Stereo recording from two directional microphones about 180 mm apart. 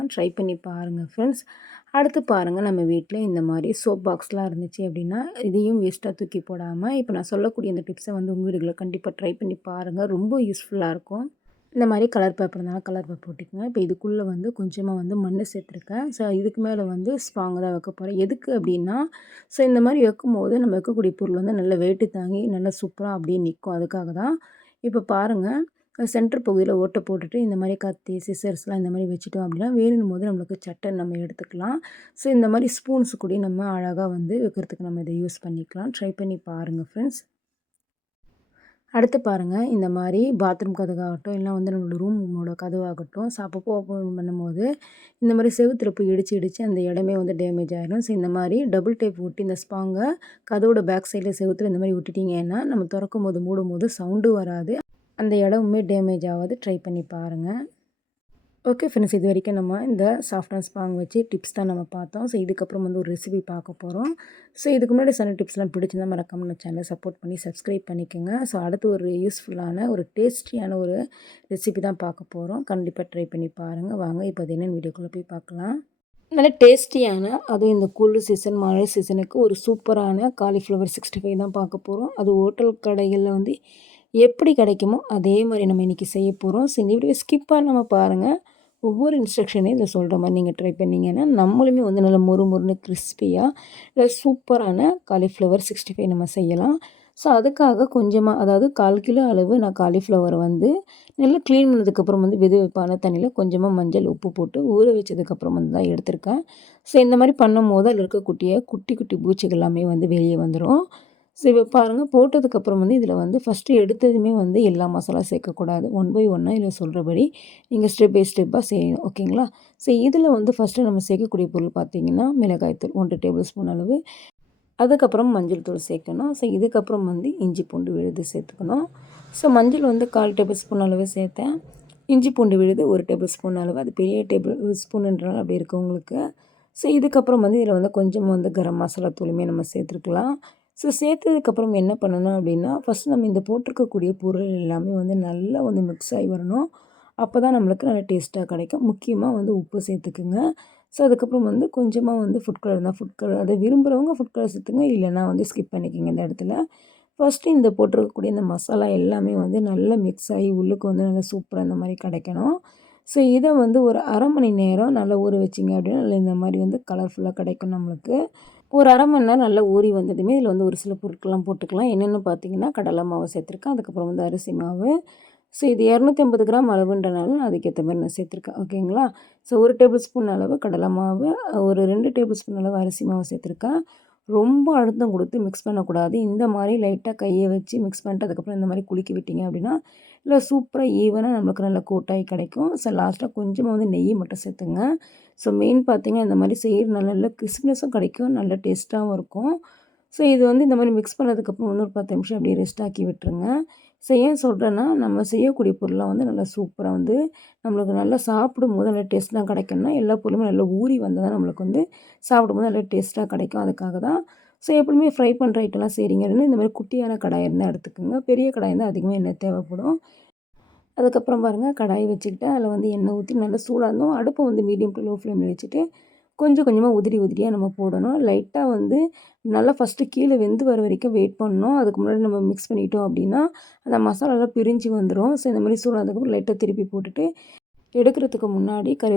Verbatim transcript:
Try பண்ணி பாருங்கள் friends. அடுத்து பாருங்கள், நம்ம வீட்டில் இந்த மாதிரி சோப் பாக்ஸ்லாம் இருந்துச்சு அப்படின்னா இதையும் வேஸ்ட்டாக தூக்கி போடாமல் இப்போ நான் சொல்லக்கூடிய இந்த டிப்ஸை வந்து உங்கள் வீடுகளில் கண்டிப்பாக ட்ரை பண்ணி பாருங்கள். ரொம்ப யூஸ்ஃபுல்லாக இருக்கும். இந்த மாதிரி கலர் பேப்பர் இருந்தாலும் கலர் பேப்பர் போட்டுக்கோங்க. இப்போ இதுக்குள்ளே வந்து கொஞ்சமாக வந்து மண் சேர்த்துருக்கேன். ஸோ இதுக்கு மேலே வந்து ஸ்பாங் தான் வைக்க போகிறேன். எதுக்கு அப்படின்னா, ஸோ இந்த மாதிரி வைக்கும்போது நம்ம வைக்கக்கூடிய பொருள் வந்து நல்ல வெயிட்டு தாங்கி நல்லா சூப்பராக அப்படியே நிற்கும். அதுக்காக தான். இப்போ பாருங்கள், சென்டர் பகுதியில் ஓட்டை போட்டுட்டு இந்த மாதிரி கத்தி சிசர்ஸ்லாம் இந்த மாதிரி வச்சுட்டோம் அப்படின்னா வேணும் போது நம்மளுக்கு சட்டை நம்ம எடுத்துக்கலாம். ஸோ இந்த மாதிரி ஸ்பூன்ஸ் கூட நம்ம அழகாக வந்து வைக்கிறதுக்கு நம்ம இதை யூஸ் பண்ணிக்கலாம். ட்ரை பண்ணி பாருங்கள் ஃப்ரெண்ட்ஸ். அடுத்து பாருங்கள், இந்த மாதிரி பாத்ரூம் கதவாகட்டும் இல்லை வந்து நம்மளோட ரூமோட கதவாகட்டும் அப்பப்போ ஓப்பன் பண்ணும்போது இந்த மாதிரி செவுத்துல போய் இடித்து இடித்து அந்த இடமே வந்து டேமேஜ் ஆகிடும். ஸோ இந்த மாதிரி டபுள் டேப் ஒட்டி இந்த ஸ்பாங்கை கதவோட பேக் சைடில் செவுத்துல இந்த மாதிரி விட்டுட்டிங்கன்னா நம்ம திறக்கும் போது மூடும் போது சவுண்டும் வராது, அந்த இடமுமே டேமேஜ் ஆகாது. ட்ரை பண்ணி பாருங்கள். ஓகே ஃப்ரெண்ட்ஸ், இது வரைக்கும் நம்ம இந்த சாஃப்ட் அண்ட் ஸ்பாங் வச்சு டிப்ஸ் தான் நம்ம பார்த்தோம். ஸோ இதுக்கப்புறம் வந்து ஒரு ரெசிபி பார்க்க போகிறோம். ஸோ இதுக்கு முன்னாடி சொன்ன டிப்ஸ்லாம் பிடிச்சிருந்தா மறக்காம நம்ம சேனலை சப்போர்ட் பண்ணி சப்ஸ்கிரைப் பண்ணிக்கோங்க. ஸோ அடுத்து ஒரு யூஸ்ஃபுல்லான ஒரு டேஸ்டியான ஒரு ரெசிபி தான் பார்க்க போகிறோம். கண்டிப்பாக ட்ரை பண்ணி பாருங்கள். வாங்க இப்போ அது என்னென்னு வீடியோக்குள்ளே போய் பார்க்கலாம். நல்ல டேஸ்டியான, அதுவும் இந்த குளிர் சீசன் மழை சீசனுக்கு ஒரு சூப்பரான காலிஃப்ளவர் சிக்ஸ்டி ஃபைவ் தான் பார்க்க போகிறோம். அது ஹோட்டல் கடைகளில் வந்து எப்படி கிடைக்குமோ அதே மாதிரி நம்ம இன்றைக்கி செய்ய போகிறோம். ஸோ இந்த வீடியோ ஸ்கிப் பண்ணாமல் பாருங்கள். ஒவ்வொரு இன்ஸ்ட்ரக்ஷனையும் இதில் சொல்கிற மாதிரி நீங்கள் ட்ரை பண்ணிங்கன்னா நம்மளுமே வந்து நல்லா மொறு மொறுன்னு கிறிஸ்பியாக இல்லை சூப்பரான காலிஃப்ளவர் சிக்ஸ்டி ஃபைவ் நம்ம செய்யலாம். ஸோ அதுக்காக கொஞ்சமாக, அதாவது கால் கிலோ அளவு நான் காலிஃப்ளவரை வந்து நல்லா க்ளீன் பண்ணதுக்கப்புறம் வந்து வெது வெப்பான தண்ணியில் கொஞ்சமாக மஞ்சள் உப்பு போட்டு ஊற வச்சதுக்கப்புறம் வந்து தான் எடுத்திருக்கேன். ஸோ இந்த மாதிரி பண்ணும் போது அதில் இருக்கக்கூடிய குட்டி குட்டி பூச்சிகள் எல்லாமே வந்து வெளியே வந்துடும். ஸோ இப்போ பாருங்கள், போட்டதுக்கப்புறம் வந்து இதில் வந்து ஃபஸ்ட்டு எடுத்ததுமே வந்து எல்லா மசாலா சேர்க்கக்கூடாது. ஒன் பை ஒன்னாக இதில் சொல்கிறபடி நீங்கள் ஸ்டெப் பை ஸ்டெப்பாக செய்யணும். ஓகேங்களா? ஸோ இதில் வந்து ஃபஸ்ட்டு நம்ம சேர்க்கக்கூடிய பொருள் பார்த்திங்கன்னா மிளகாய்த்தூள் ஒன்றரை டேபிள் ஸ்பூன் அளவு, அதுக்கப்புறம் மஞ்சள் தூள் சேர்க்கணும். ஸோ இதுக்கப்புறம் வந்து இஞ்சி பூண்டு விழுது சேர்த்துக்கணும். ஸோ மஞ்சள் வந்து கால் டேபிள் ஸ்பூன் அளவு சேர்த்தேன். இஞ்சி பூண்டு விழுது ஒரு டேபிள் ஸ்பூன் அளவு, அது பெரிய டேபிள் ஸ்பூனுன்றால் அப்படி இருக்கவங்களுக்கு. ஸோ இதுக்கப்புறம் வந்து இதில் வந்து கொஞ்சம் வந்து கரம் மசாலா தூளுமே நம்ம சேர்த்துருக்கலாம். ஸோ சேர்த்ததுக்கப்புறம் என்ன பண்ணணும் அப்படின்னா, ஃபஸ்ட் நம்ம இந்த போட்டிருக்கக்கூடிய பொருள் எல்லாமே வந்து நல்லா வந்து மிக்ஸ் ஆகி வரணும். அப்போ தான் நம்மளுக்கு நல்லா டேஸ்ட்டாக கிடைக்கும். முக்கியமாக வந்து உப்பு சேர்த்துக்குங்க. ஸோ அதுக்கப்புறம் வந்து கொஞ்சமாக வந்து ஃபுட் கலர் தான், ஃபுட் கலர் அதை விரும்புகிறவங்க ஃபுட் கலர் சேர்த்துங்க, இல்லைனா வந்து ஸ்கிப் பண்ணிக்கோங்க இந்த இடத்துல. ஃபஸ்ட்டு இந்த போட்டிருக்கக்கூடிய இந்த மசாலா எல்லாமே வந்து நல்லா மிக்ஸ் ஆகி உள்ளுக்கு வந்து நல்லா சூப்பராக இந்த மாதிரி கிடைக்கணும். ஸோ இதை வந்து ஒரு அரை மணி நேரம் நல்லா ஊற வச்சிங்க அப்படின்னா நல்லா இந்த மாதிரி வந்து கலர்ஃபுல்லாக கிடைக்கும் நம்மளுக்கு. ஒரு அரை மணி நேரம் நல்லா ஊறி வந்ததுமே இதில் வந்து ஒரு சில பொருட்கள்லாம் போட்டுக்கலாம். என்னென்னு பார்த்தீங்கன்னா கடலை மாவு சேர்த்துருக்கேன், அதுக்கப்புறம் வந்து அரிசி மாவு. ஸோ இது இரநூத்தி ஐம்பது கிராம் அளவுன்றனால அதுக்கேற்ற மாதிரி நான் சேர்த்துருக்கேன். ஓகேங்களா? ஸோ ஒரு டேபிள் ஸ்பூன் அளவு கடலை மாவு, ஒரு ரெண்டு டேபிள் ஸ்பூன் அளவு அரிசி மாவு சேர்த்துருக்கேன். ரொம்ப அழுத்தம் கொடுத்து மிக்ஸ் பண்ணக்கூடாது. இந்த மாதிரி லைட்டாக கையை வச்சு மிக்ஸ் பண்ணிட்டு அதுக்கப்புறம் இந்த மாதிரி குலுக்கி விட்டிங்க அப்படின்னா இல்லை சூப்பராக ஈவனாக நம்மளுக்கு நல்லா கோட்டாகி கிடைக்கும். ஸோ லாஸ்ட்டாக கொஞ்சமாக வந்து நெய் மட்டும் சேர்த்துங்க. ஸோ மெயின் பார்த்திங்கன்னா இந்த மாதிரி செய்கிற நல்ல கிறிஸ்பினஸும் கிடைக்கும், நல்ல டேஸ்ட்டாகவும் இருக்கும். ஸோ இது வந்து இந்த மாதிரி மிக்ஸ் பண்ணதுக்கப்புறம் இன்னொரு பத்து நிமிஷம் அப்படியே ரெஸ்ட் ஆக்கி விட்டுருங்க. ஸோ ஏன் சொல்கிறேன்னா, நம்ம செய்யக்கூடிய பொருளாக வந்து நல்லா சூப்பராக வந்து நம்மளுக்கு நல்லா சாப்பிடும் போது நல்லா டேஸ்ட்லாம் கிடைக்கும்னா எல்லா பொருளுமே நல்லா ஊறி வந்தால் தான் நம்மளுக்கு வந்து சாப்பிடும்போது நல்லா டேஸ்ட்டாக கிடைக்கும். அதுக்காக தான். ஸோ எப்பவுமே ஃப்ரை பண்ணுற ஐட்டம்லாம் செய்கிறீங்க அப்படின்னா இந்த மாதிரி குட்டியான கடாய் இருந்தால் எடுத்துக்கோங்க. பெரிய கடாய் இருந்தால் அதிகமாக எண்ணெய் தேவைப்படும். அதுக்கப்புறம் பாருங்கள், கடாய் வச்சுக்கிட்டு அதில் வந்து எண்ணெய் ஊற்றி நல்லா சூடாக இருந்தோம். அடுப்பை வந்து மீடியம் டு லோ ஃப்ளேமில் வச்சுட்டு கொஞ்சம் கொஞ்சமாக உதிரி உதிரியாக நம்ம போடணும். லைட்டாக வந்து நல்லா ஃபஸ்ட்டு கீழே வெந்து வர வரைக்கும் வெயிட் பண்ணணும். அதுக்கு முன்னாடி நம்ம மிக்ஸ் பண்ணிட்டோம் அப்படின்னா அந்த மசாலாலாம் பிரிஞ்சு வந்துடும். ஸோ இந்த மாதிரி சூடானதுக்கப்புறம் லைட்டாக திருப்பி போட்டுட்டு எடுக்கிறதுக்கு முன்னாடி கறி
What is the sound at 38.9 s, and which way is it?
Speech, 15° left (ahead or behind).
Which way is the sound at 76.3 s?
45° left (ahead or behind).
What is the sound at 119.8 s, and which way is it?
A woman's voice, 35° left (ahead or behind).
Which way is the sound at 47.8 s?
15° left (ahead or behind).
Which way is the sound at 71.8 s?
25° left (ahead or behind).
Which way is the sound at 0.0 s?
20° left (ahead or behind).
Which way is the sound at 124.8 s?
25° left (ahead or behind).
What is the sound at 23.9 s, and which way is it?
Speech, 15° left (ahead or behind).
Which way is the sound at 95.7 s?
40° left (ahead or behind).